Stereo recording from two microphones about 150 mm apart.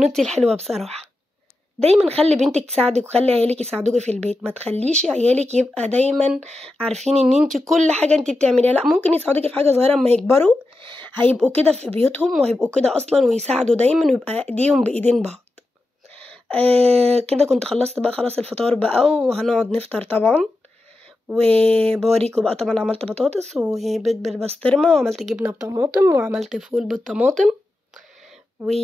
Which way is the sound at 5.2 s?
45° right (ahead or behind).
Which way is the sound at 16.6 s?
40° right (ahead or behind).